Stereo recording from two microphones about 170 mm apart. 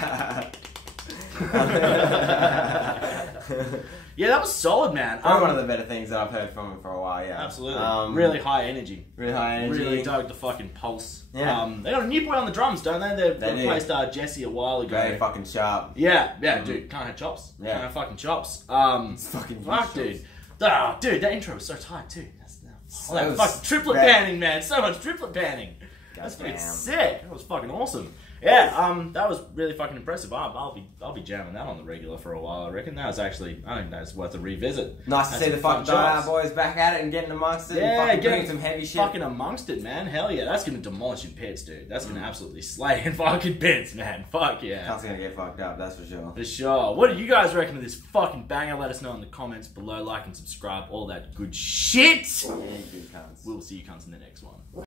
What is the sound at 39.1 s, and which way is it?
Speech, 5° right (ahead or behind).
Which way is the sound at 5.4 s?
20° left (ahead or behind).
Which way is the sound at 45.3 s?
20° left (ahead or behind).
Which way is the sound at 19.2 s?
20° left (ahead or behind).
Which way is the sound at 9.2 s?
15° left (ahead or behind).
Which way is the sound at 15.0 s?
20° left (ahead or behind).